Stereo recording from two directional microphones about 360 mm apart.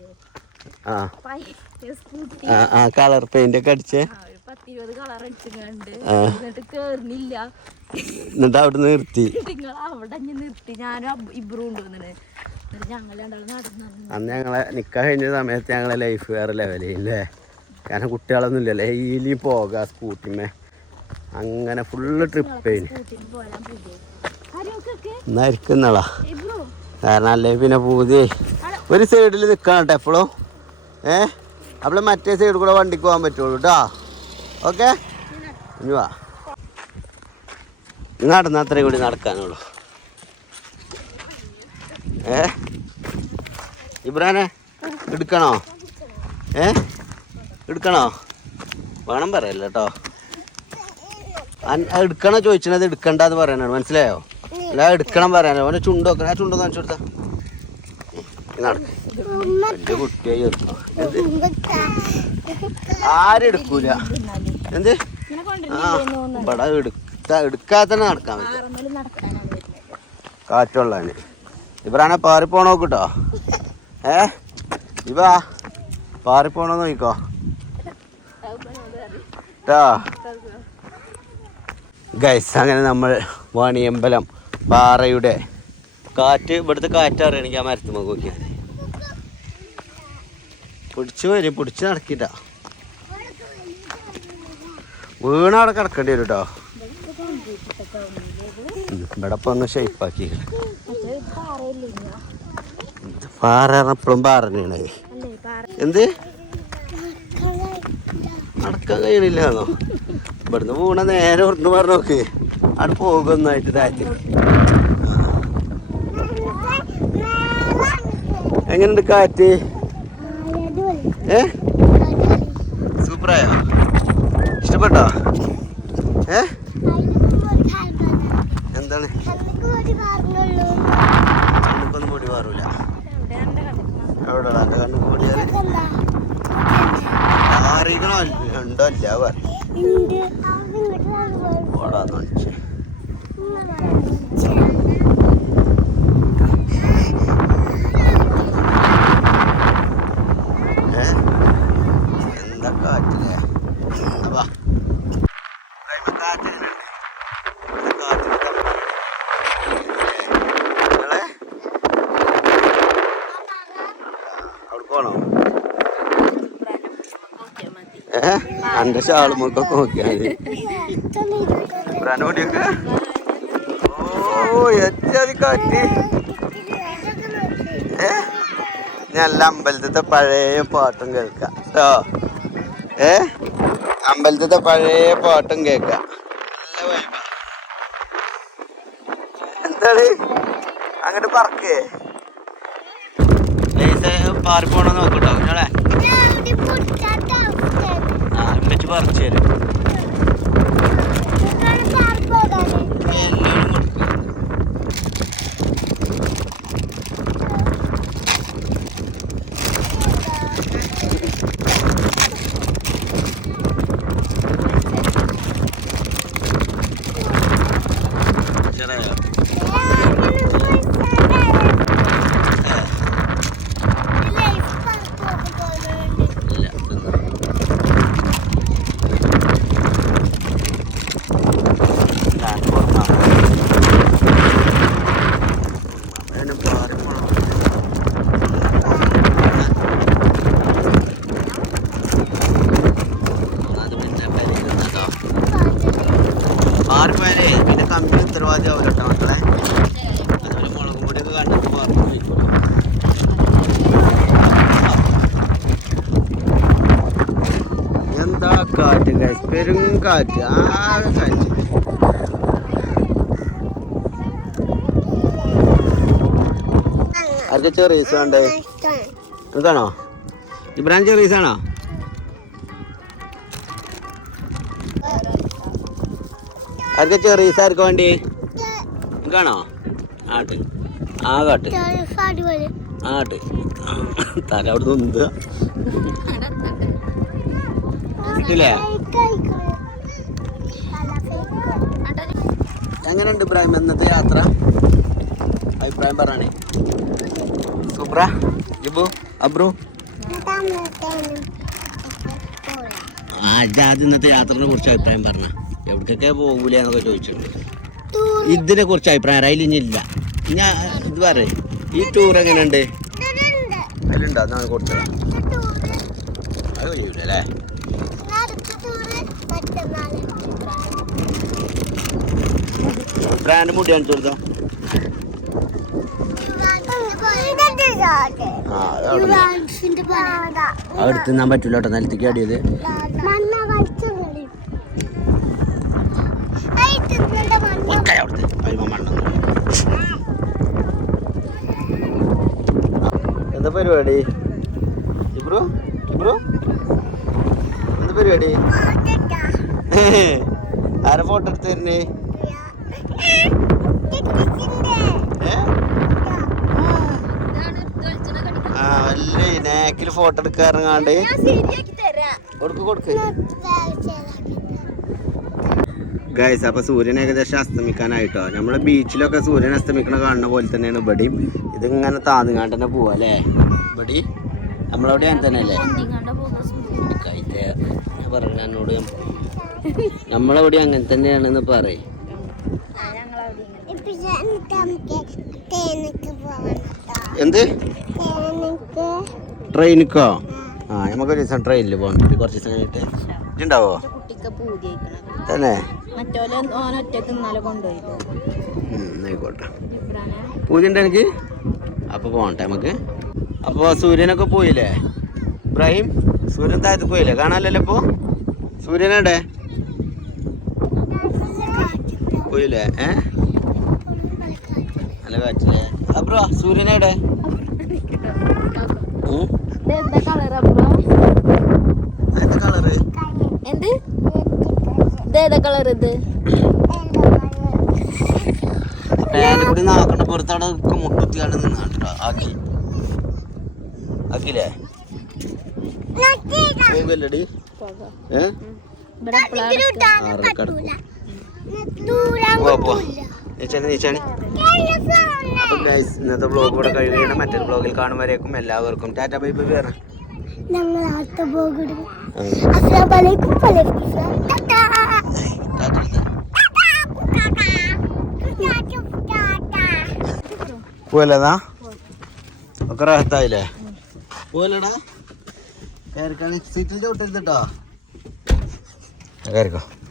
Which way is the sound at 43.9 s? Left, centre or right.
Centre.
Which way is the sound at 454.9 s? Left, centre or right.
Centre.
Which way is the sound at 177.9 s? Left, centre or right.
Centre.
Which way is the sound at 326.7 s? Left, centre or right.
Left.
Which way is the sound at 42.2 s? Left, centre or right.
Centre.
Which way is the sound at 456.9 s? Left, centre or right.
Centre.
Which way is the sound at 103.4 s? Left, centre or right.
Centre.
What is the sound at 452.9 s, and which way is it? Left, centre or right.
Speech, centre.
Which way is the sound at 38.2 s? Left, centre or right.
Centre.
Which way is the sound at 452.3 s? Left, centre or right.
Centre.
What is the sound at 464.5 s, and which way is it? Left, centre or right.
Speech, centre.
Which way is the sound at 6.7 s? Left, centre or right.
Centre.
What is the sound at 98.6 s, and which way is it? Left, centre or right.
Speech, centre.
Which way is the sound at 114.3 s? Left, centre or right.
Left.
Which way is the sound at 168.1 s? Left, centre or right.
Centre.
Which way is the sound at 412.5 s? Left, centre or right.
Centre.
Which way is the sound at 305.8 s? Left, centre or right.
Centre.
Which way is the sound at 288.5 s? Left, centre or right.
Centre.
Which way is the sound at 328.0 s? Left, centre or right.
Centre.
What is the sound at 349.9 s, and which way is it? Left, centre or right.
Speech, centre.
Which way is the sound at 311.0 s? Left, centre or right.
Centre.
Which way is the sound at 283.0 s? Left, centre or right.
Centre.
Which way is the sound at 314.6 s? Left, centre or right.
Left.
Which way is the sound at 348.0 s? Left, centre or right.
Centre.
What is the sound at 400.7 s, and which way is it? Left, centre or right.
Speech, centre.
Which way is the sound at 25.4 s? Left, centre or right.
Centre.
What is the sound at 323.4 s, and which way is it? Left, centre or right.
Speech, centre.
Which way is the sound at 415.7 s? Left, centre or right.
Centre.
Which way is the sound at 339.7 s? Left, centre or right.
Right.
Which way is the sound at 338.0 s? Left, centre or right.
Right.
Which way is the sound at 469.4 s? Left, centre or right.
Centre.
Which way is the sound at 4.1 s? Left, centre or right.
Centre.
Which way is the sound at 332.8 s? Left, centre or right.
Centre.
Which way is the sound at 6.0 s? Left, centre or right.
Right.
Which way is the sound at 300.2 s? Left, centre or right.
Centre.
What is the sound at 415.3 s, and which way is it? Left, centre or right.
Speech, centre.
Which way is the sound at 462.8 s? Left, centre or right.
Centre.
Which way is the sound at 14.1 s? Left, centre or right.
Centre.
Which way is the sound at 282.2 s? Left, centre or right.
Centre.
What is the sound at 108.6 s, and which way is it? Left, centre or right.
Speech, centre.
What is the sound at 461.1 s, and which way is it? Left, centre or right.
Speech, centre.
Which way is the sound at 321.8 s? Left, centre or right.
Centre.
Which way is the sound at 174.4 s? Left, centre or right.
Centre.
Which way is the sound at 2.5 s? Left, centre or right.
Right.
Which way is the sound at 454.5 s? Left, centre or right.
Centre.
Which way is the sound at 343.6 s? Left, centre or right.
Centre.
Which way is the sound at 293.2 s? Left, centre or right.
Centre.